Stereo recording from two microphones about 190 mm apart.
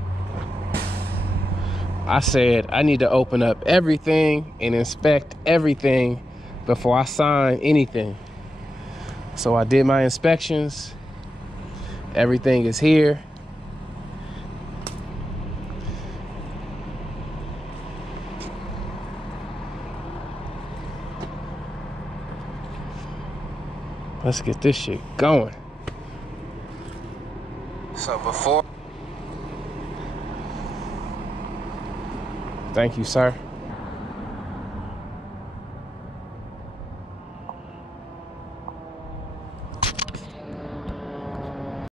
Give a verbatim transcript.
I said I need to open up everything and inspect everything before I sign anything. So I did my inspections. Everything is here. Let's get this shit going. So before... Thank you, sir.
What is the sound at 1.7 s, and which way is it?
Speech, centre (ahead or behind).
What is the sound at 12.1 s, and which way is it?
Speech, centre (ahead or behind).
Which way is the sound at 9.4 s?
Centre (ahead or behind).